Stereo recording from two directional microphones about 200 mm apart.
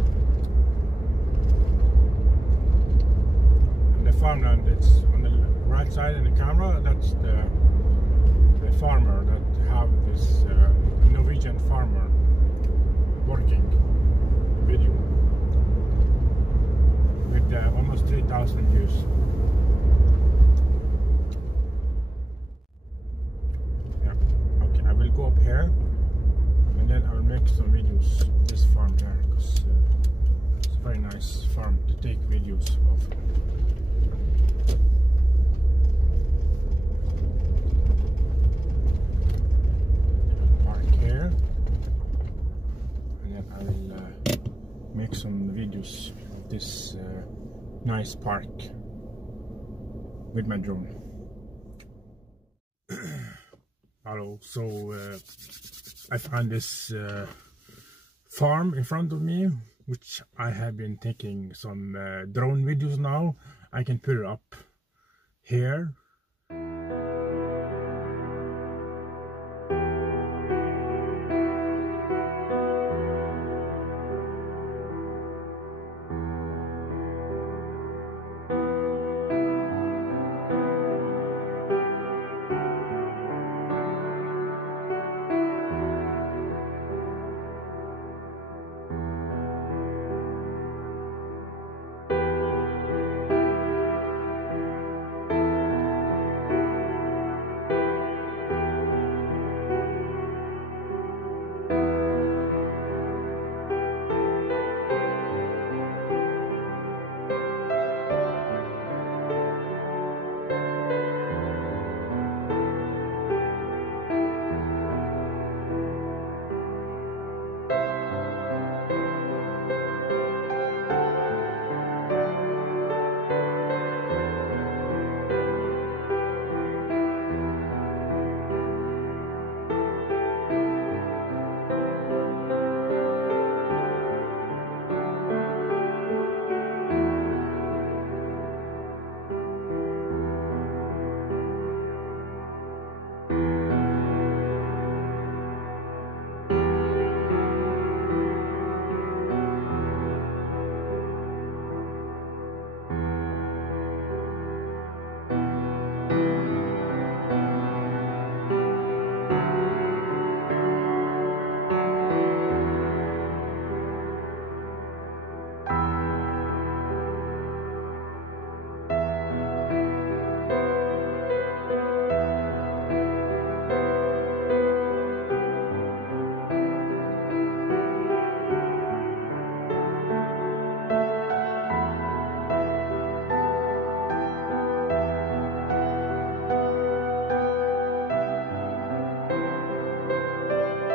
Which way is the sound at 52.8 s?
10° right (ahead or behind).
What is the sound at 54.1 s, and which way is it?
Speech, 10° right (ahead or behind).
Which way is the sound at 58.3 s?
10° right (ahead or behind).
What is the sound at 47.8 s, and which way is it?
Speech, 20° right (ahead or behind).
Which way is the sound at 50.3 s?
25° right (ahead or behind).